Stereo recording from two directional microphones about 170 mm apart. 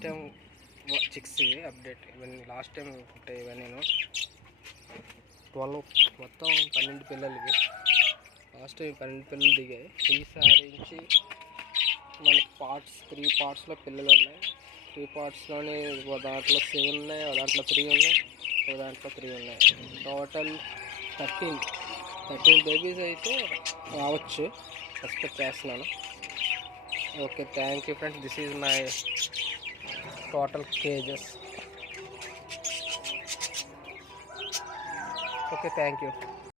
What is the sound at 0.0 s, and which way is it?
Speech, centre (ahead or behind).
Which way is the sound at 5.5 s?
20° right (ahead or behind).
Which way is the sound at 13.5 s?
45° right (ahead or behind).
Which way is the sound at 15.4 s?
35° right (ahead or behind).